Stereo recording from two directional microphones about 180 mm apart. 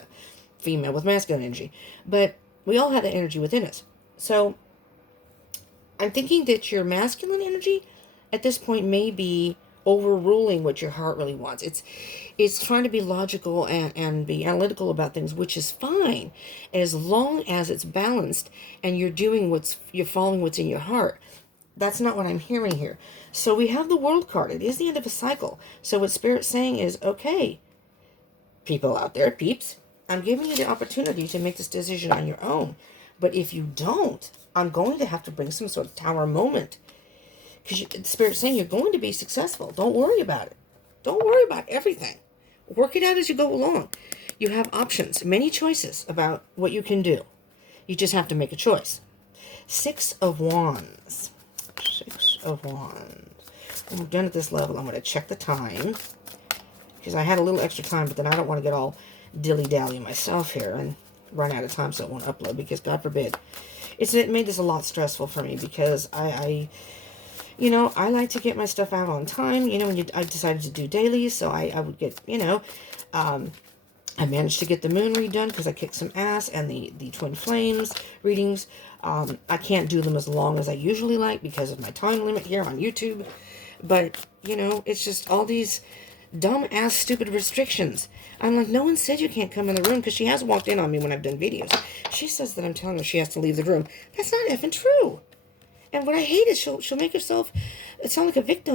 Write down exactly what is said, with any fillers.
female with masculine energy. But we all have that energy within us. So I'm thinking that your masculine energy at this point may be overruling what your heart really wants. It's it's trying to be logical and, and be analytical about things, which is fine as long as it's balanced and you're doing what's you're following what's in your heart. That's not what I'm hearing here. So we have the World card. It is the end of a cycle. So what Spirit's saying is, okay, people out there, peeps, I'm giving you the opportunity to make this decision on your own. But if you don't, I'm going to have to bring some sort of tower moment. Because the Spirit's saying you're going to be successful. Don't worry about it. Don't worry about everything. Work it out as you go along. You have options, many choices about what you can do. You just have to make a choice. Six of Wands. Six of Wands. When we're done at this level, I'm going to check the time. Because I had a little extra time, but then I don't want to get all dilly-dally myself here and run out of time so it won't upload. Because God forbid. It's, it made this a lot stressful for me because I... I You know, I like to get my stuff out on time. You know, when you, I decided to do dailies, so I, I would get, you know, um, I managed to get the moon read done because I kicked some ass, and the, the twin flames readings. Um, I can't do them as long as I usually like because of my time limit here on YouTube. But, you know, it's just all these dumb-ass stupid restrictions. I'm like, no one said you can't come in the room, because she has walked in on me when I've done videos. She says that I'm telling her she has to leave the room. That's not effing true. And what I hate is she'll, she'll make herself, it sound like a victim.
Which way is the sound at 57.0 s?
45° left (ahead or behind).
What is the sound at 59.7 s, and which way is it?
Speech, 40° left (ahead or behind).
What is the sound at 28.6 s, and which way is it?
Speech, 50° left (ahead or behind).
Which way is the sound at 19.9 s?
50° left (ahead or behind).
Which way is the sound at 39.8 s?
45° left (ahead or behind).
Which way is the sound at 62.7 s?
45° left (ahead or behind).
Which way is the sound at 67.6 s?
45° left (ahead or behind).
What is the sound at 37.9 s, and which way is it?
Speech, 45° left (ahead or behind).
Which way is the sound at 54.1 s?
45° left (ahead or behind).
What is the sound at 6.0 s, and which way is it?
Speech, 45° left (ahead or behind).